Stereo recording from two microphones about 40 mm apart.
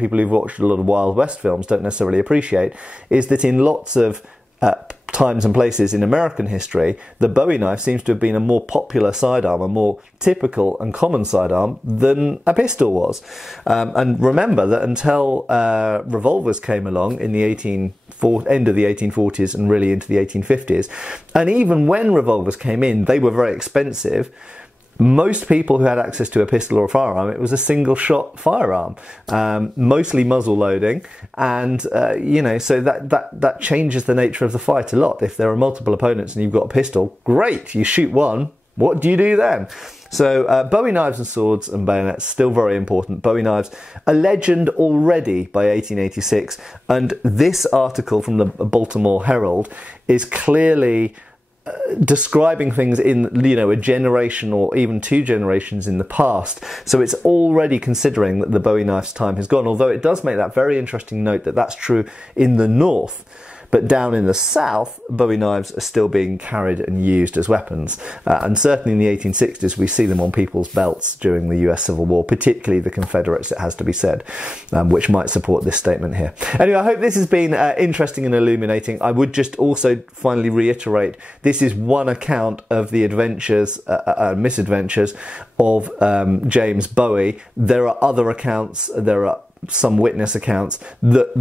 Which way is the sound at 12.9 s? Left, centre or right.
Centre.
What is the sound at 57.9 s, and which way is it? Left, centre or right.
Speech, centre.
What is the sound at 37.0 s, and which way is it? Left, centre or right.
Speech, right.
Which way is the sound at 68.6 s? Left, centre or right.
Right.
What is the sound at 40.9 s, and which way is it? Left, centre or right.
Speech, right.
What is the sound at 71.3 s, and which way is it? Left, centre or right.
Speech, right.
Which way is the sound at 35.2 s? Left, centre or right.
Centre.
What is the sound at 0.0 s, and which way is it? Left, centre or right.
Speech, right.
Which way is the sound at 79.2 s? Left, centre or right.
Right.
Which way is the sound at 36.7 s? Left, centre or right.
Centre.